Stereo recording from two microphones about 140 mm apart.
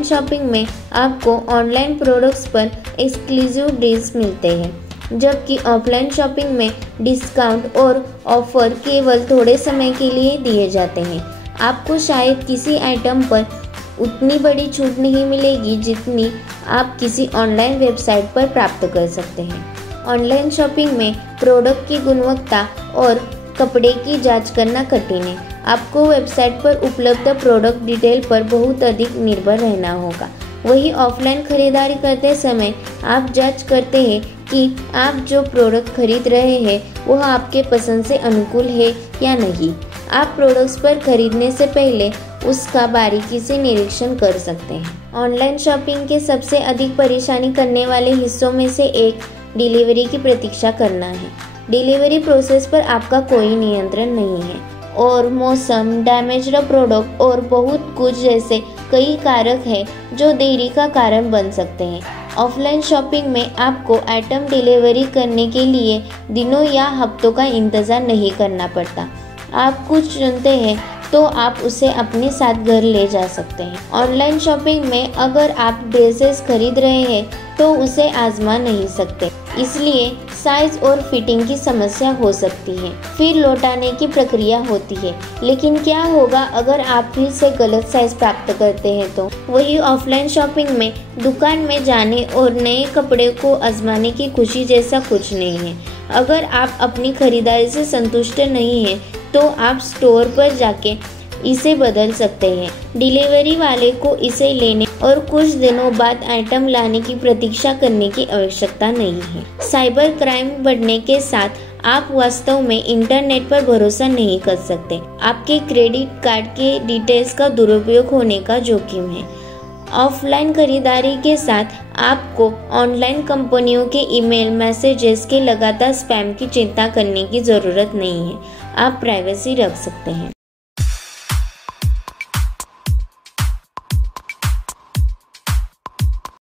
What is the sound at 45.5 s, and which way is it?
A woman's voice, 15° left (ahead or behind).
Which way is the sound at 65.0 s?
5° left (ahead or behind).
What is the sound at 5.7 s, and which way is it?
A woman's voice, 20° left (ahead or behind).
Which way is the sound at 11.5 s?
20° left (ahead or behind).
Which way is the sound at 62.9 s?
5° left (ahead or behind).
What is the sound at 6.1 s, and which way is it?
Music, 15° left (ahead or behind).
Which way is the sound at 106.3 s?
15° left (ahead or behind).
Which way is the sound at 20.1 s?
20° left (ahead or behind).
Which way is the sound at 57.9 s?
5° left (ahead or behind).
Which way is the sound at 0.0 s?
15° left (ahead or behind).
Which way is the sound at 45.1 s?
20° left (ahead or behind).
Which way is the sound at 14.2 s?
20° left (ahead or behind).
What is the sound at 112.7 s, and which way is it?
A woman's voice, 45° right (ahead or behind).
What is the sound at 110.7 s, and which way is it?
A woman's voice, 40° right (ahead or behind).